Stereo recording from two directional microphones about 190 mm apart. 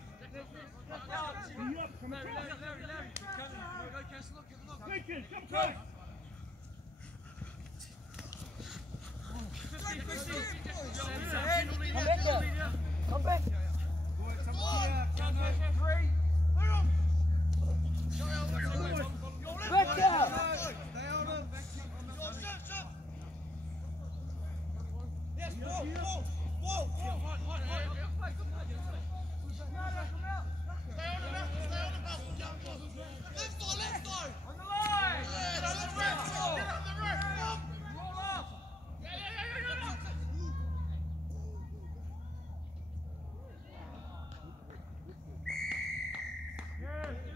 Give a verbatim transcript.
Come back. Back down. Yes, whoa, whoa, whoa, whoa. Stay on the left, stay on the left. Let's go, let's go. On the line. Yeah, on the ref, on the ref. Roll off. Yeah, yeah, yeah, yeah, yeah.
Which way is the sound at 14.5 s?
25° left (ahead or behind).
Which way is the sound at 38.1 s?
15° left (ahead or behind).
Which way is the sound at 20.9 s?
65° right (ahead or behind).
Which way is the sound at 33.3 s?
Centre (ahead or behind).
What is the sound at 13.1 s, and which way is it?
Music, 15° right (ahead or behind).